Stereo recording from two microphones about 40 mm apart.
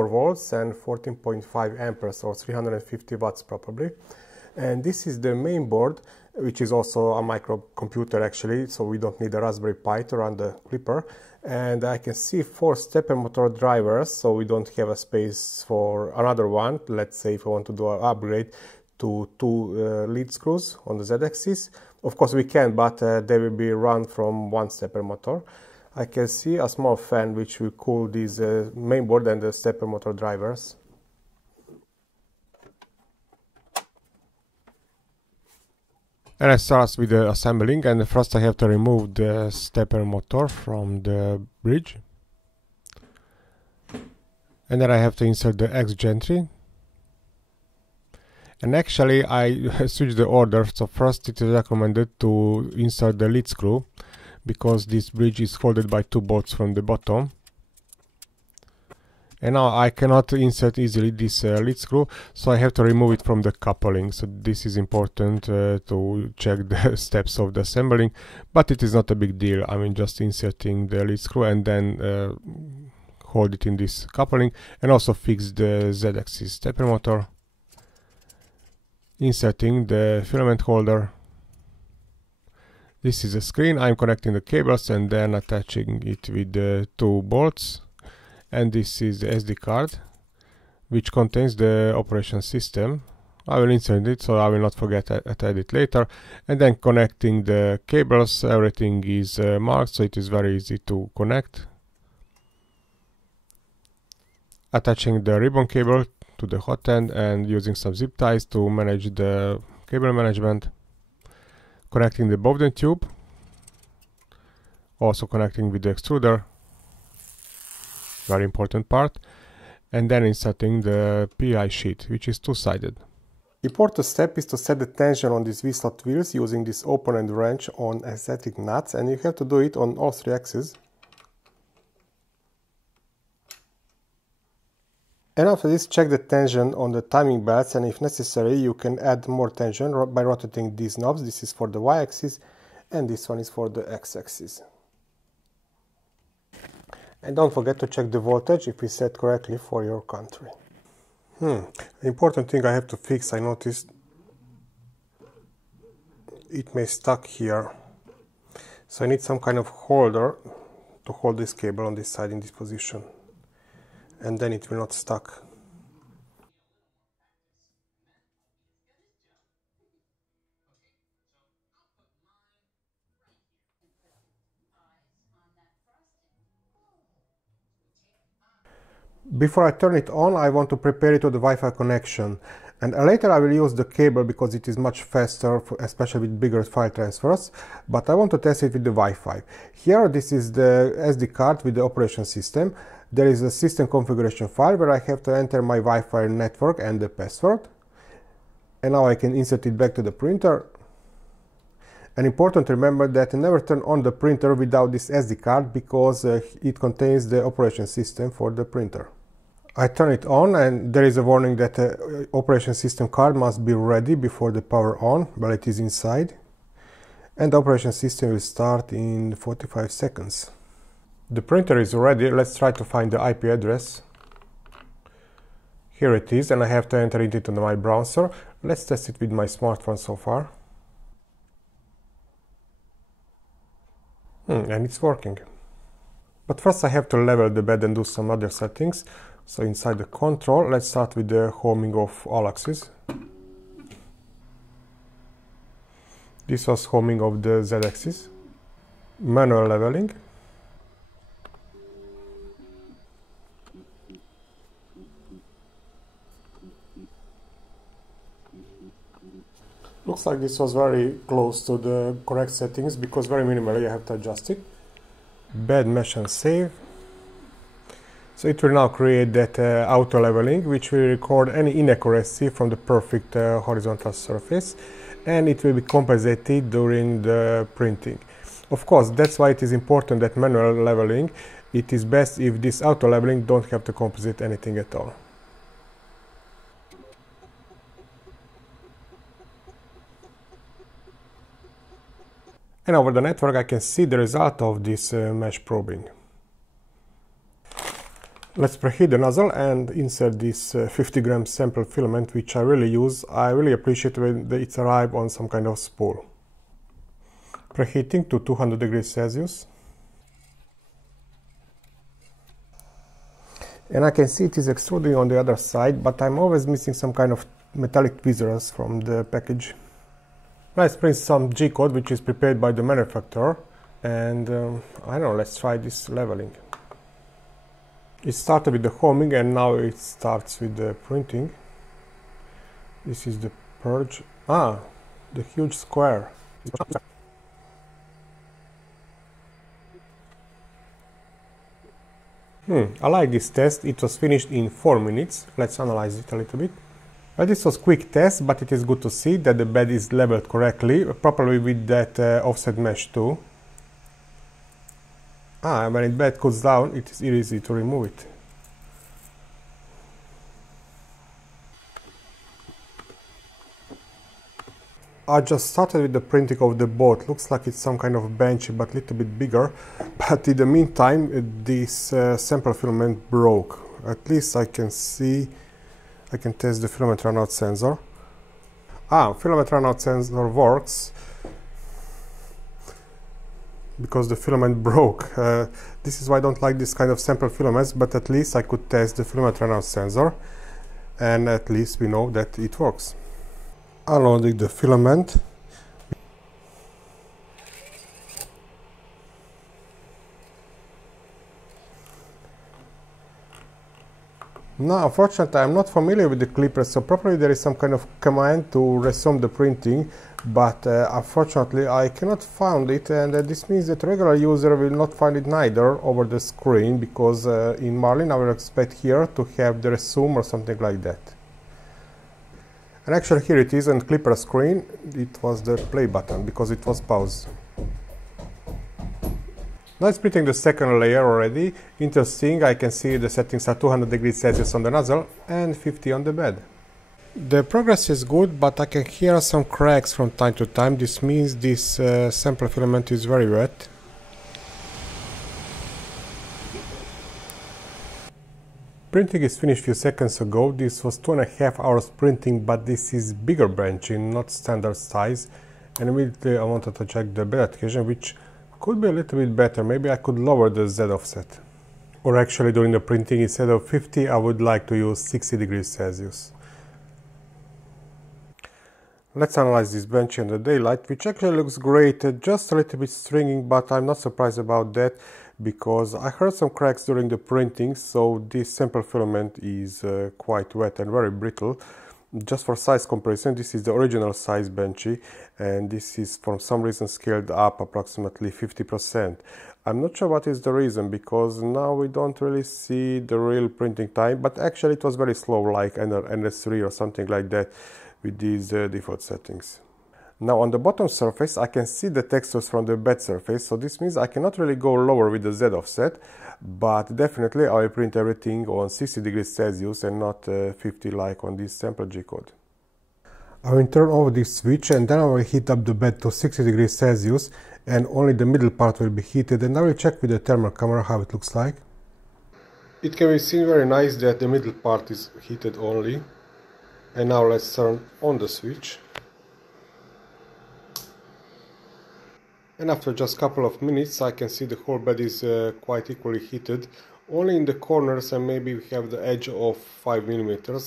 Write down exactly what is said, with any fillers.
volts and fourteen point five amperes, or three hundred fifty watts probably. And this is the main board, which is also a microcomputer actually, so we don't need a Raspberry Pi to run the Klipper. And I can see four stepper motor drivers, so we don't have a space for another one. Let's say if I want to do an upgrade to two uh, lead screws on the Z-axis. Of course we can, but uh, they will be run from one stepper motor. I can see a small fan which will cool this uh, main board and the stepper motor drivers. And I start with the assembling, and first I have to remove the stepper motor from the bridge. And then I have to insert the X gantry. And actually I switched the order, so first it is recommended to insert the lead screw, because this bridge is folded by two bolts from the bottom. And now I cannot insert easily this uh, lead screw, so I have to remove it from the coupling. So this is important uh, to check the steps of the assembling, but it is not a big deal. I mean, just inserting the lead screw and then uh, hold it in this coupling, and also fix the Z-axis stepper motor, inserting the filament holder. This is a screen. I'm connecting the cables and then attaching it with the two bolts. And this is the S D card, which contains the operation system. I will insert it so I will not forget to add it later. And then connecting the cables, everything is uh, marked, so it is very easy to connect. Attaching the ribbon cable to the hot end and using some zip ties to manage the cable management. Connecting the Bowden tube, also connecting with the extruder. Very important part, and then inserting the P I sheet, which is two-sided. Important step is to set the tension on these V-slot wheels using this open-end wrench on eccentric nuts, and you have to do it on all three axes. And after this, check the tension on the timing belts, and if necessary you can add more tension by rotating these knobs. This is for the Y-axis and this one is for the X-axis. And don't forget to check the voltage if it's set correctly for your country. Hmm, the important thing I have to fix, I noticed it may stuck here. So I need some kind of holder to hold this cable on this side in this position. And then it will not stuck. Before I turn it on, I want to prepare it to the Wi-Fi connection, and later I will use the cable because it is much faster, for, especially with bigger file transfers, but I want to test it with the Wi-Fi. Here, this is the S D card with the operation system. There is a system configuration file where I have to enter my Wi-Fi network and the password, and now I can insert it back to the printer. And important to remember that never turn on the printer without this S D card, because uh, it contains the operation system for the printer. I turn it on and there is a warning that the uh, operation system card must be ready before the power on, but it is inside. And the operation system will start in forty-five seconds. The printer is ready. Let's try to find the I P address. Here it is, and I have to enter it into my browser. Let's test it with my smartphone so far. Hmm, and it's working. But first I have to level the bed and do some other settings. So inside the control, let's start with the homing of all axes. This was homing of the Z-axis. Manual leveling. Looks like this was very close to the correct settings, because very minimally I have to adjust it. Bed mesh and save. So it will now create that uh, auto leveling, which will record any inaccuracy from the perfect uh, horizontal surface, and it will be compensated during the printing. Of course, that's why it is important that manual leveling, it is best if this auto leveling don't have to compensate anything at all. And over the network I can see the result of this uh, mesh probing. Let's preheat the nozzle and insert this uh, fifty gram sample filament, which I really use. I really appreciate when it's arrived on some kind of spool. Preheating to two hundred degrees Celsius. And I can see it is extruding on the other side, but I'm always missing some kind of metallic tweezers from the package. Let's print some G-code, which is prepared by the manufacturer, and um, I don't know, let's try this leveling. It started with the homing and now it starts with the printing. This is the purge. Ah, the huge square. Hmm, I like this test. It was finished in four minutes. Let's analyze it a little bit. Well, this was a quick test, but it is good to see that the bed is leveled correctly, properly with that uh, offset mesh too. Ah, when it bed cools down, it is easy to remove it. I just started with the printing of the boat. Looks like it's some kind of bench, but a little bit bigger. But in the meantime, this uh, sample filament broke. At least I can see, I can test the filament runout sensor. Ah, filament runout sensor works because the filament broke. Uh, this is why I don't like this kind of sample filaments, but at least I could test the filament runout sensor, and at least we know that it works. Unloading the filament. Now, unfortunately, I'm not familiar with the clipper, so probably there is some kind of command to resume the printing, but uh, unfortunately I cannot find it, and uh, this means that regular user will not find it neither over the screen, because uh, in Marlin I will expect here to have the resume or something like that. And actually here it is on clipper screen. It was the play button because it was pause. Now it's printing the second layer already. Interesting, I can see the settings are two hundred degrees Celsius on the nozzle and fifty on the bed. The progress is good, but I can hear some cracks from time to time. This means this uh, sample filament is very wet. Printing is finished a few seconds ago. This was two and a half hours printing, but this is bigger benching, not standard size. And immediately I wanted to check the bed adhesion, which could be a little bit better. Maybe I could lower the Z offset. Or actually during the printing, instead of fifty, I would like to use sixty degrees Celsius. Let's analyze this bench in the daylight, which actually looks great, just a little bit stringing, but I'm not surprised about that because I heard some cracks during the printing, so this sample filament is uh, quite wet and very brittle. Just for size comparison, this is the original size benchy, and this is for some reason scaled up approximately fifty percent. I'm not sure what is the reason, because now we don't really see the real printing time, but actually it was very slow, like N S three or something like that with these uh, default settings. Now on the bottom surface I can see the textures from the bed surface, so this means I cannot really go lower with the Z offset, but definitely I will print everything on sixty degrees Celsius and not uh, fifty like on this sample G-code. I will turn over this switch and then I will heat up the bed to sixty degrees Celsius, and only the middle part will be heated, and I will check with the thermal camera how it looks like. It can be seen very nice that the middle part is heated only. And now let's turn on the switch. And after just a couple of minutes I can see the whole bed is uh, quite equally heated. Only in the corners and maybe we have the edge of five millimeters.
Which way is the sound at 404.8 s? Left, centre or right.
Centre.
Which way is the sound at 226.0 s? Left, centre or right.
Centre.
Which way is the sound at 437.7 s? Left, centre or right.
Centre.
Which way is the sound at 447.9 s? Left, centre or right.
Right.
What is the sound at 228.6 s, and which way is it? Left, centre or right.
Speech, centre.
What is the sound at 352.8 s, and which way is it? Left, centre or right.
Speech, centre.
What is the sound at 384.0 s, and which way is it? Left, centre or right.
Speech, centre.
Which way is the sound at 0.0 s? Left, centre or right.
Left.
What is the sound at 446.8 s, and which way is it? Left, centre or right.
Vehicle, right.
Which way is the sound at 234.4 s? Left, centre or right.
Centre.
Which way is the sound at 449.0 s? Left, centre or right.
Centre.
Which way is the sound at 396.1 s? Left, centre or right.
Centre.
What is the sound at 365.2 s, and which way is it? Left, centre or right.
A man's voice, centre.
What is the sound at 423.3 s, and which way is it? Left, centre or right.
A man's voice, centre.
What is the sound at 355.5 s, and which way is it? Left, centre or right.
Speech, centre.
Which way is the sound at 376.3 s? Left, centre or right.
Centre.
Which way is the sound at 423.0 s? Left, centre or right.
Centre.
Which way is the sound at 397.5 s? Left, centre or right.
Right.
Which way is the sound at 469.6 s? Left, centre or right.
Left.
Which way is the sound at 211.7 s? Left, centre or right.
Centre.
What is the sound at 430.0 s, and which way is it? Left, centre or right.
A man's voice, centre.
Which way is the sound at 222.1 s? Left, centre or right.
Centre.